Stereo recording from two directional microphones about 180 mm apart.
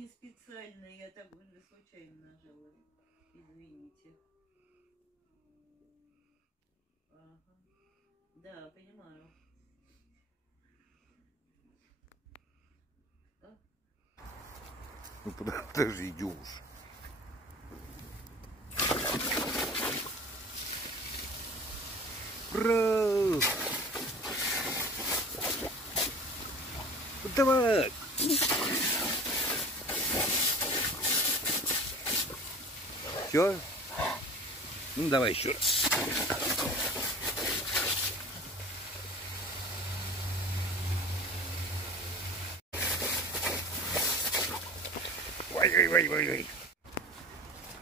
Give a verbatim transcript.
Не специально, я так случайно нажала. Извините. Ага. Да, понимаю. А? Ну куда ты же идешь? Ура! Давай! Все? Ну давай еще раз. Ой-ой-ой-ой-ой.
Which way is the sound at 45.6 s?
15° left (ahead or behind).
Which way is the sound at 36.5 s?
Centre (ahead or behind).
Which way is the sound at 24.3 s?
Centre (ahead or behind).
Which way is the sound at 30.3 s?
25° left (ahead or behind).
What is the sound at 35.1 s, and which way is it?
Speech, 25° left (ahead or behind).